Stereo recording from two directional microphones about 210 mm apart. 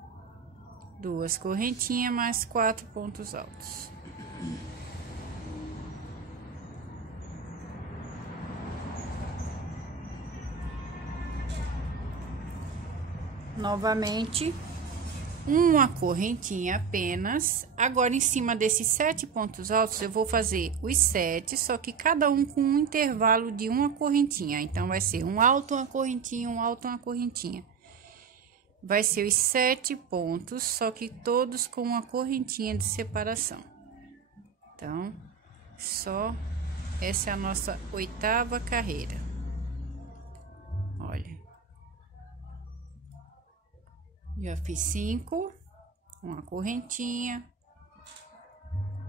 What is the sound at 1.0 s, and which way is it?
Speech, 45° right (ahead or behind).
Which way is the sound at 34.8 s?
45° right (ahead or behind).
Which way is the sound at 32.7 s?
45° right (ahead or behind).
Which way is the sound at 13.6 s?
20° right (ahead or behind).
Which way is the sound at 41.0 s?
40° right (ahead or behind).